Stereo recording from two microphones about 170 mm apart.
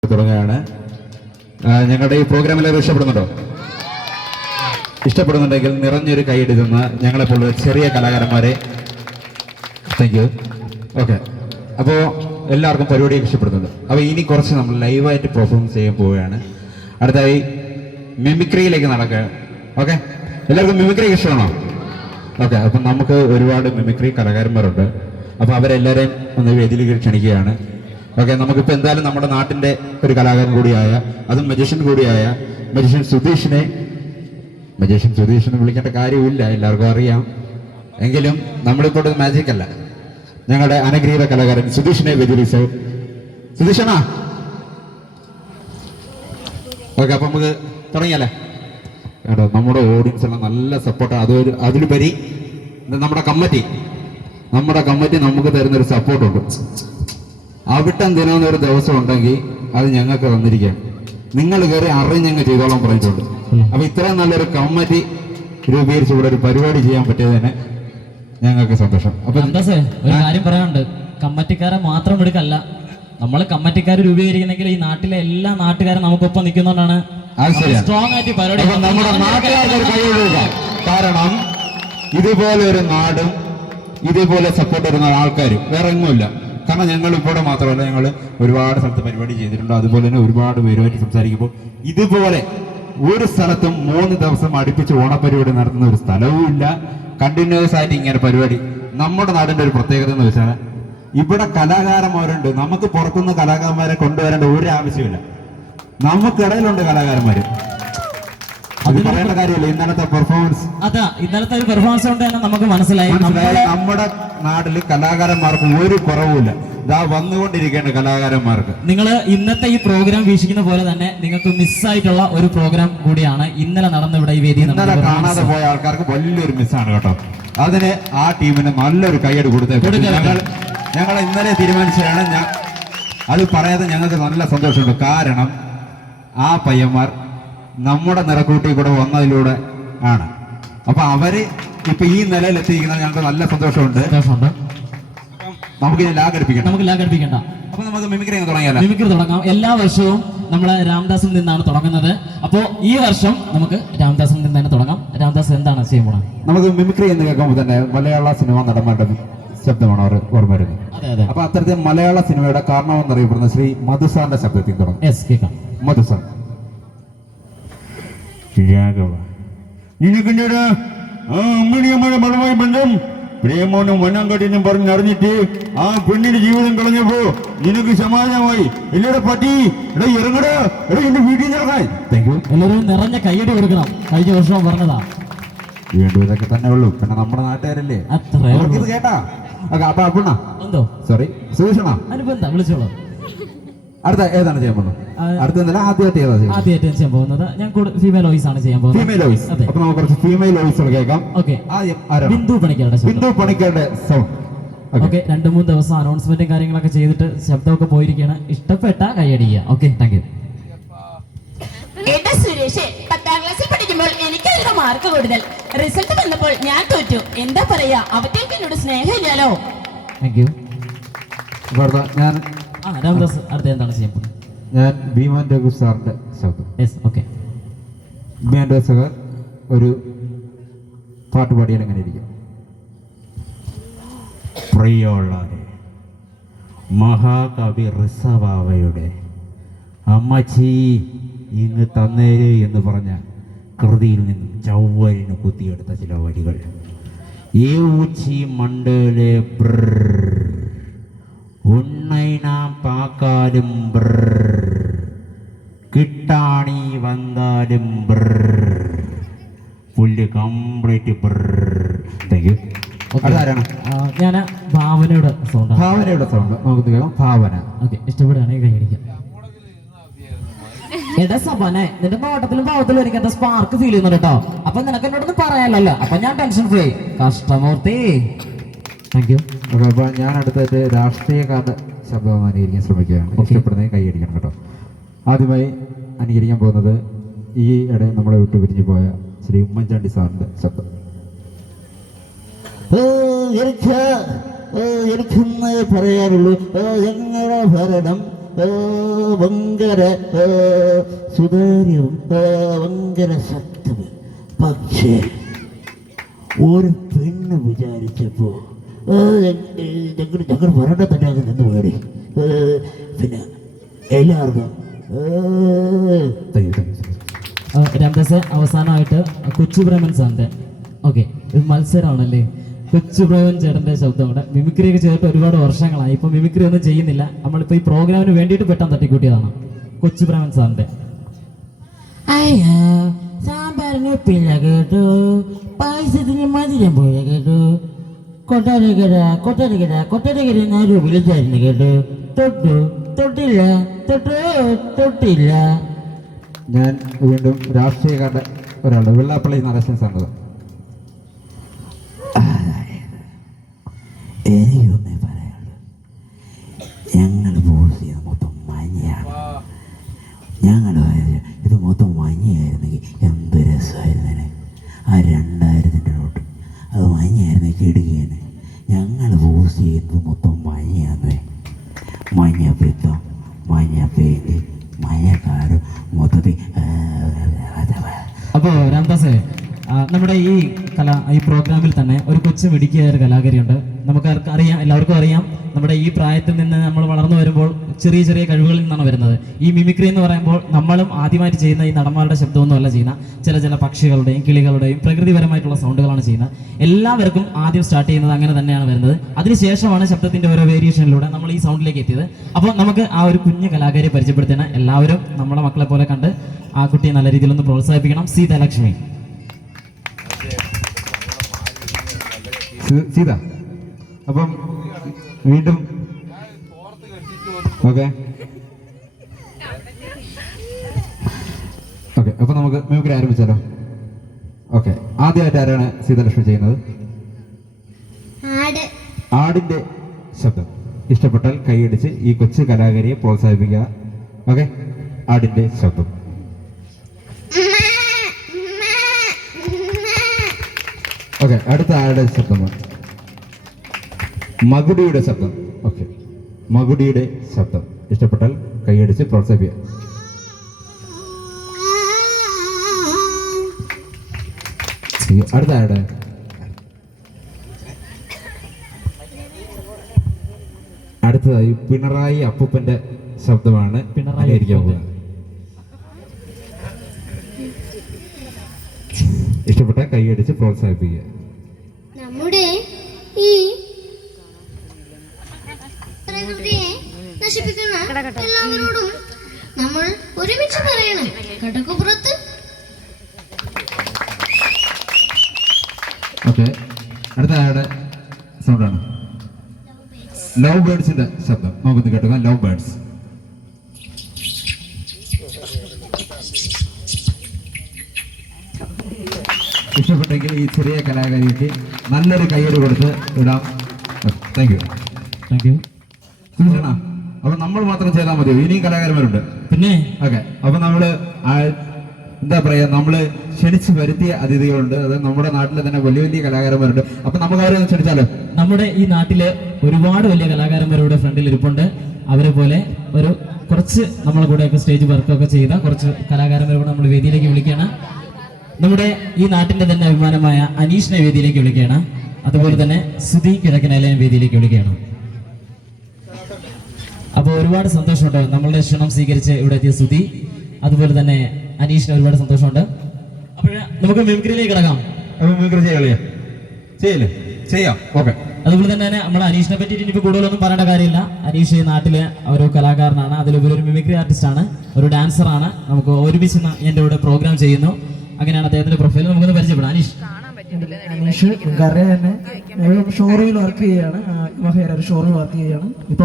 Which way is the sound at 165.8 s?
50° right (ahead or behind).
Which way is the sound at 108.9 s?
45° right (ahead or behind).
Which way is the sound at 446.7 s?
45° right (ahead or behind).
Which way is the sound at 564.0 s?
50° right (ahead or behind).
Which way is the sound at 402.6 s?
45° right (ahead or behind).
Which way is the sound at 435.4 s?
60° right (ahead or behind).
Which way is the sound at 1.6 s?
50° right (ahead or behind).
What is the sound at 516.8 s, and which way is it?
A man's voice, 60° right (ahead or behind).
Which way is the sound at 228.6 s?
45° right (ahead or behind).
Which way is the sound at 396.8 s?
45° right (ahead or behind).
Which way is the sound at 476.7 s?
50° right (ahead or behind).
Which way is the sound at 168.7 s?
50° right (ahead or behind).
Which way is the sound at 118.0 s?
55° right (ahead or behind).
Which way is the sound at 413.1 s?
50° right (ahead or behind).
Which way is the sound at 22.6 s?
50° right (ahead or behind).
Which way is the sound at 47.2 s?
55° right (ahead or behind).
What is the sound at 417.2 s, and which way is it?
Cat, 45° right (ahead or behind).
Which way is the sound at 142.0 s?
55° right (ahead or behind).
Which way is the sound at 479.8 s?
45° right (ahead or behind).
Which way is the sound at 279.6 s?
5° right (ahead or behind).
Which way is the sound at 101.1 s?
45° right (ahead or behind).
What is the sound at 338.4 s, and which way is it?
Speech, 40° right (ahead or behind).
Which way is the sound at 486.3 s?
45° right (ahead or behind).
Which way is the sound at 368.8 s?
40° right (ahead or behind).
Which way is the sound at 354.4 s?
40° right (ahead or behind).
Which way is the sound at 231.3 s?
50° right (ahead or behind).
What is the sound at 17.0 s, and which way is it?
A man's voice, 55° right (ahead or behind).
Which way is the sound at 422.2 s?
55° right (ahead or behind).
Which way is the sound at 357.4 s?
45° right (ahead or behind).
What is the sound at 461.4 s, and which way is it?
A man's voice, 45° right (ahead or behind).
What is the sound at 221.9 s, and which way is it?
A man's voice, 45° right (ahead or behind).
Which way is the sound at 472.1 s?
50° right (ahead or behind).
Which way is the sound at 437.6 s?
60° right (ahead or behind).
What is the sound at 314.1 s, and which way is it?
A man's voice, 45° right (ahead or behind).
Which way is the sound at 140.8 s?
55° right (ahead or behind).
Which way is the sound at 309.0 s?
45° right (ahead or behind).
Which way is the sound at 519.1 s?
60° right (ahead or behind).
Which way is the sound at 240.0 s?
45° right (ahead or behind).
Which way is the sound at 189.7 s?
45° right (ahead or behind).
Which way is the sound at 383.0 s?
45° right (ahead or behind).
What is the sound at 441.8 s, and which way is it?
A man's voice, 55° right (ahead or behind).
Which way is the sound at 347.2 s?
35° right (ahead or behind).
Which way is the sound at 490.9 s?
45° right (ahead or behind).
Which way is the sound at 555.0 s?
40° right (ahead or behind).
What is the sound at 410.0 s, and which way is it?
Run, 10° right (ahead or behind).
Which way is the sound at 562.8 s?
70° right (ahead or behind).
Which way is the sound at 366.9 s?
40° right (ahead or behind).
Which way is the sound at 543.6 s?
55° right (ahead or behind).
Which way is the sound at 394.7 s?
50° right (ahead or behind).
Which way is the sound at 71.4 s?
55° right (ahead or behind).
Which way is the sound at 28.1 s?
65° right (ahead or behind).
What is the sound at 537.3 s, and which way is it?
A man's voice, 55° right (ahead or behind).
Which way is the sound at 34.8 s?
60° right (ahead or behind).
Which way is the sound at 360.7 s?
45° right (ahead or behind).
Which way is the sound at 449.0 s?
55° right (ahead or behind).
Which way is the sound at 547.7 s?
65° right (ahead or behind).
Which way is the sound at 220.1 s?
60° left (ahead or behind).